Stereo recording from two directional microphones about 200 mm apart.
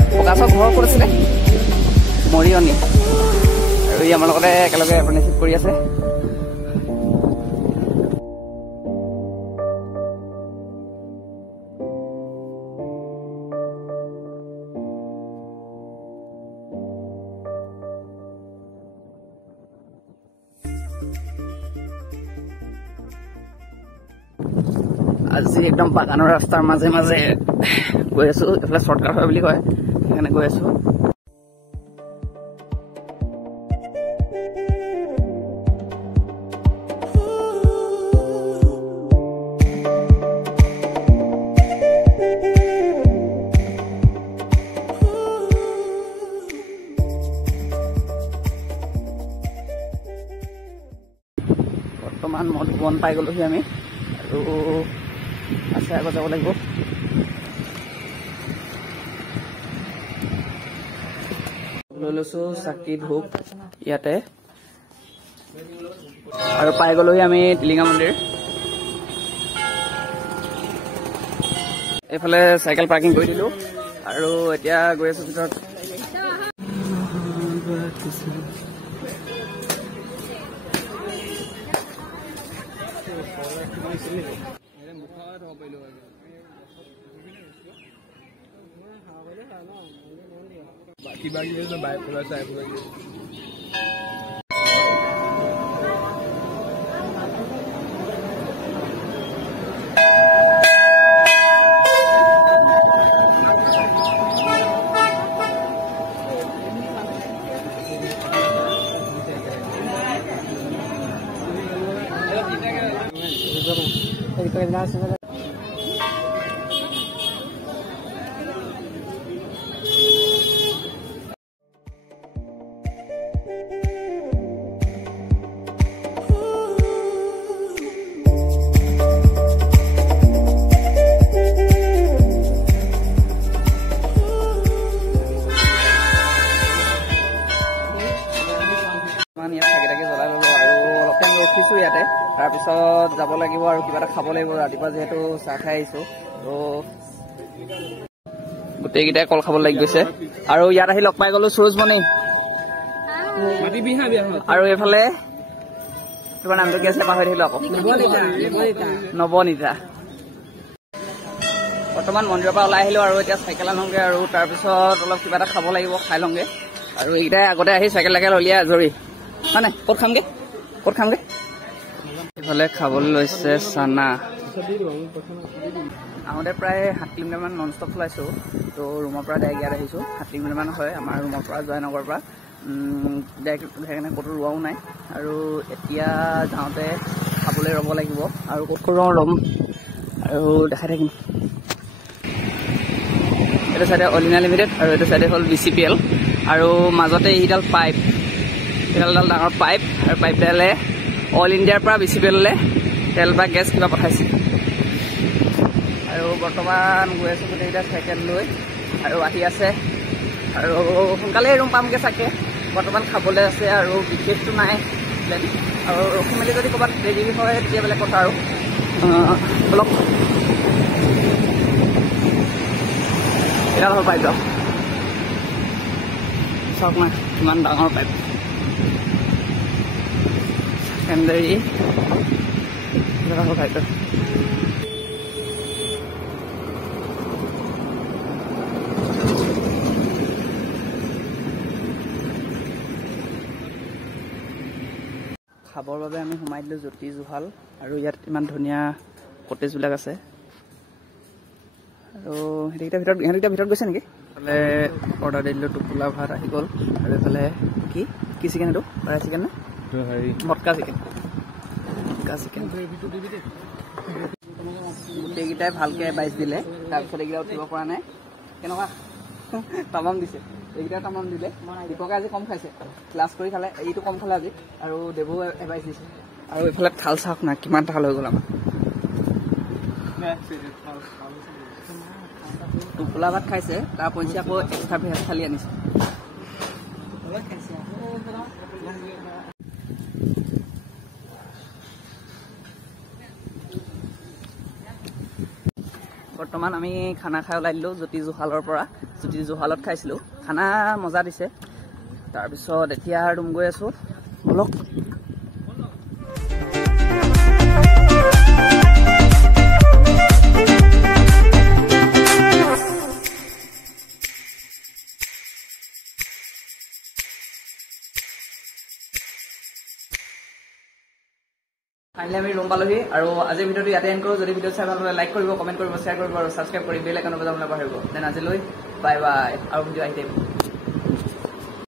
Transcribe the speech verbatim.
প্ৰকাশৰ ঘৰ ক'ত আছিলে মৰিয়নি আৰু ই আমাৰ লগতে একেলগে এপ্ৰেণ্টিছশ্বিপ কৰি আছে আজি একদম বাগানৰ ৰাস্তাৰ মাজে মাজে গৈ আছো এফালে শ্বৰ্টকাট হয় বুলি কয় সেইকাৰণে গৈ আছো বৰ্তমান মধুবন পাই গলোহি আমি আৰু আছে আগত যাব লাগিব লৈ লৈছো চাকি ধূপ ইয়াতে আৰু পাই গলোহি আমি টিলিঙা মন্দিৰ এইফালে চাইকেল পাৰ্কিং কৰি দিলো আৰু এতিয়া গৈ আছো ভিতৰত ইয়াতে তাৰপিছত যাব লাগিব আৰু কিবা এটা খাব লাগিব ৰাতিপুৱা যিহেতু চাহ খাই আহিছো তো গোটেইকেইটাই কল খাব লাগি গৈছে আৰু ইয়াত আহি লগ পাই গলো সুৰজমণি আৰু এইফালে তোমাৰ নামটো কি আছিলে পাহৰি থাকিলো আকৌ নৱনীতা বৰ্তমান মন্দিৰৰ পৰা ওলাই আহিলো আৰু এতিয়া চাইকেল আনোগে আৰু তাৰপিছত অলপ কিবা এটা খাব লাগিব খাই লওঁগে আৰু এইকেইটাই আগতে আহি চাইকেল লাইকেল উলিয়াই আজৰি মানে ক'ত খামগে ক'ত খামগে ইফালে খাবলৈ লৈছে চানা আহোঁতে প্ৰায় সাত কিলোমিটাৰমান নন ষ্টপ চলাইছোঁ তো ৰুমৰ পৰা ডাইৰেক্ট ইয়াত আহিছোঁ সাত কিলোমিটাৰমান হয় আমাৰ ৰুমৰ পৰা জয়নগৰৰ পৰা ডাইৰেক্ট সেইকাৰণে ক'তো ৰোৱাও নাই আৰু এতিয়া যাওঁতে খাবলৈ ৰ'ব লাগিব আৰু ক'ত ক'ত ৰওঁ ল'ম আৰু দেখাই থাকিম এইটো চাইডে অল ইণ্ডিয়া লিমিটেড আৰু এইটো চাইডে হ'ল বি চি পি এল আৰু মাজতে এইডাল পাইপ এইডালডাল ডাঙৰ পাইপ আৰু পাইপডালে অল ইণ্ডিয়াৰ পৰা বি চি পি এললৈ তেল বা গেছ কিবা পঠাইছে আৰু বৰ্তমান গৈ আছোঁ গোটেইকেইটা চাইকেল লৈ আৰু আহি আছে আৰু সোনকালেই ৰুম পামগৈ চাগে বৰ্তমান খাবলৈ আছে আৰু বিশেষটো নাই আৰু ৰখি মেলি যদি ক'ৰবাত দেৰি হয় তেতিয়া বেলেগ কথা আৰু অলপ এডাল হ'ল পাইপ যাওক চাওক নাই কিমান ডাঙৰ পাইপ ছেকেণ্ডাৰী এডাল হ'ল পাইপ খাবৰ বাবে আমি সোমাই দিলোঁ জ্যোতি জুহাল আৰু ইয়াত ইমান ধুনীয়া কটেজবিলাক আছে আৰু সেইকেইটা ভিতৰত ইহঁতকেইটা ভিতৰত গৈছে নেকি এইফালে অৰ্ডাৰ দি দিলোঁ টোপোলা ভাত আহি গ'ল আৰু এইফালে কি কি চিকেন এইটো ফ্ৰাই চিকেন নে মটকা চিকেন মটকা চিকেন গোটেইকেইটাই ভালকৈ এডভাইচ দিলে তাৰপিছত এইকেইটা উঠিব পৰা নাই কেনেকুৱা তামাম দিছে এইকেইটা তামাম দিলে দীপকে আজি কম খাইছে ক্লাছ কৰি খালে এইটো কম খালে আজি আৰু দেৱো এডভাইচ দিছে আৰু এইফালে থাল চাওক না কিমান থাল হৈ গ'ল আমাৰ টোপোলা ভাত খাইছে তাৰ পইচা আকৌ এক্সট্ৰা ভেজ থালি আনিছে বৰ্তমান আমি খানা খাই ওলাই দিলোঁ জ্যোতি জুহালৰ পৰা জ্যোতি জুহালত খাইছিলোঁ খানা মজা দিছে তাৰপিছত এতিয়া ৰুম গৈ আছোঁ বলক ফাইনেলি আমি ৰুম পালোহি আৰু আজিৰ ভিডিঅ'টো ইয়াতে এণ্ড কৰোঁ যদি ভিডিঅ' চাই ভাল হ'লে লাইক কৰিব কমেণ্ট কৰিব শ্বেয়াৰ কৰিব আৰু ছাবস্ক্ৰাইব কৰি বেল আইকন বজাবলৈ নাপাহৰিব দেন আজিলৈ বাই বাই আৰু ভিডিঅ' আহি থাকিব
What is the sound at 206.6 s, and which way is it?
Speech, centre (ahead or behind).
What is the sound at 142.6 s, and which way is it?
Speech, 10° right (ahead or behind).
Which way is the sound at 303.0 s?
Centre (ahead or behind).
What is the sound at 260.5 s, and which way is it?
Speech, 10° left (ahead or behind).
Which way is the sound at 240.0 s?
55° left (ahead or behind).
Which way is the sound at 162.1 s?
Centre (ahead or behind).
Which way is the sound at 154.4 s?
5° right (ahead or behind).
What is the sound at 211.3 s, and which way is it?
Speech, 5° right (ahead or behind).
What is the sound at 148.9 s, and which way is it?
A man's voice, centre (ahead or behind).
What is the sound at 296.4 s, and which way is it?
Speech, 5° right (ahead or behind).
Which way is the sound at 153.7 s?
55° right (ahead or behind).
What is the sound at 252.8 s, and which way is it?
Speech, 10° left (ahead or behind).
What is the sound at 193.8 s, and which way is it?
Speech, centre (ahead or behind).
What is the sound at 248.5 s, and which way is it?
A man's voice, centre (ahead or behind).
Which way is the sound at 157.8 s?
50° right (ahead or behind).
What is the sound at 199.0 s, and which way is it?
Speech, centre (ahead or behind).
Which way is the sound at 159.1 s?
10° right (ahead or behind).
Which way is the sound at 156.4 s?
15° right (ahead or behind).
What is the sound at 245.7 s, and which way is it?
Speech, 10° right (ahead or behind).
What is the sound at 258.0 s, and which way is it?
Speech, 5° left (ahead or behind).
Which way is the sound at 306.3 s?
Centre (ahead or behind).